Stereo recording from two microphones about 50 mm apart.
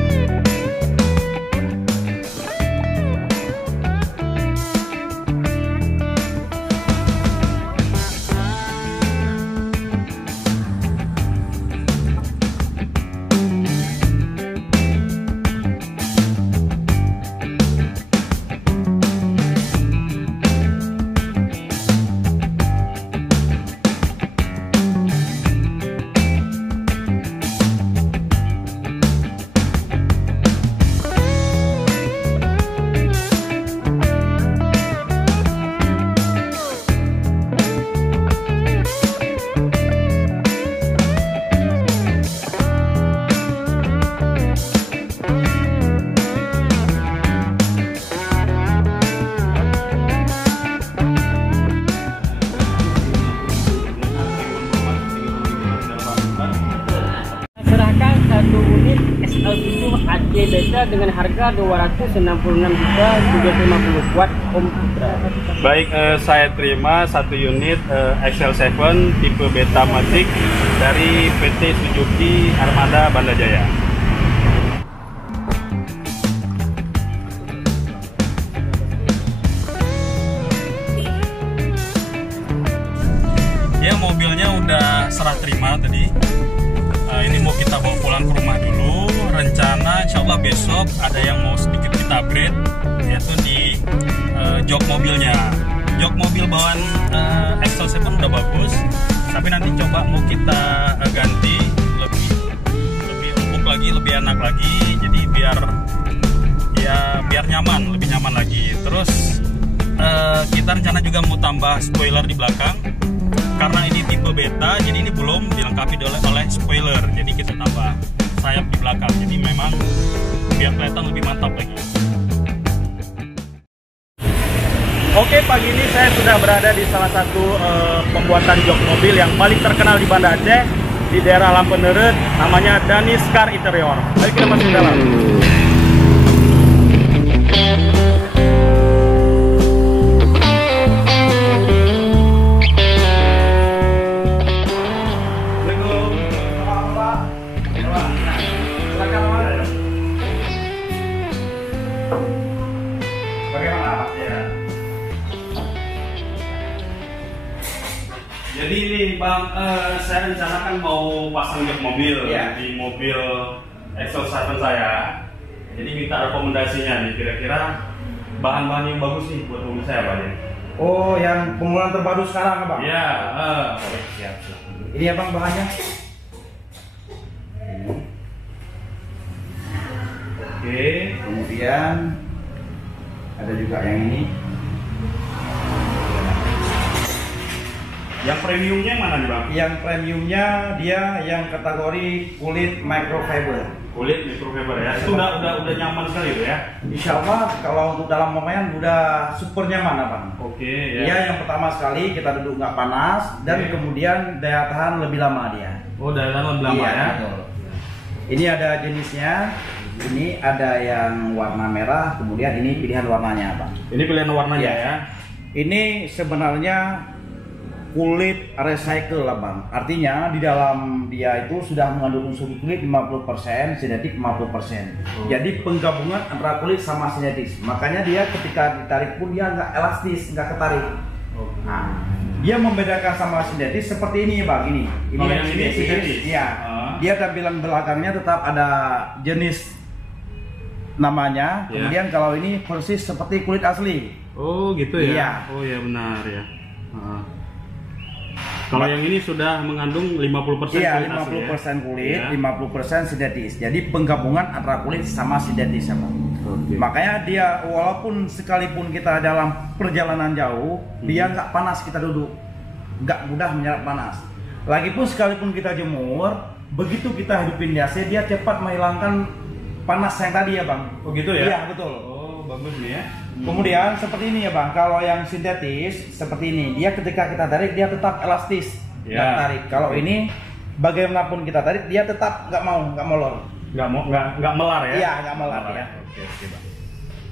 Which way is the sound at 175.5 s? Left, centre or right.
Centre.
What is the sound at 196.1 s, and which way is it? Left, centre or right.
Speech, centre.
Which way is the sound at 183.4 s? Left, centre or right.
Centre.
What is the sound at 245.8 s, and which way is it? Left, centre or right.
Speech, centre.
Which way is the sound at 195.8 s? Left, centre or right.
Centre.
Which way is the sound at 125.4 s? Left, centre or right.
Centre.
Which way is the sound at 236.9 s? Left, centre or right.
Centre.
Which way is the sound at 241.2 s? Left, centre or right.
Centre.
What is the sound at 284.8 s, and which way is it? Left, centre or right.
A man's voice, centre.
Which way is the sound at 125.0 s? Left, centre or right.
Centre.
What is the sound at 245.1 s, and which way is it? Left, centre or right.
A man's voice, centre.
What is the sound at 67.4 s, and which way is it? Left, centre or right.
Speech, centre.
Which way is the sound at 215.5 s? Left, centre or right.
Centre.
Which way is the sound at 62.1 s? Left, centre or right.
Centre.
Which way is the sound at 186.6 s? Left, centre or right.
Centre.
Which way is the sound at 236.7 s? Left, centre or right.
Centre.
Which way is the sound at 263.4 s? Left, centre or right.
Centre.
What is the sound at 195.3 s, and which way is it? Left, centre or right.
Speech, centre.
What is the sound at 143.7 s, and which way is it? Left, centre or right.
Music, centre.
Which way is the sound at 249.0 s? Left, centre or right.
Centre.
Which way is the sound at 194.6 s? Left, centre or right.
Centre.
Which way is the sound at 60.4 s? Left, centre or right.
Centre.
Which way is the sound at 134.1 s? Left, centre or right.
Centre.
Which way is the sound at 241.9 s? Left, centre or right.
Centre.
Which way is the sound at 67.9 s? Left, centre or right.
Centre.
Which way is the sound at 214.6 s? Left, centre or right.
Centre.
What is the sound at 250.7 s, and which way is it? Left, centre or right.
A man's voice, centre.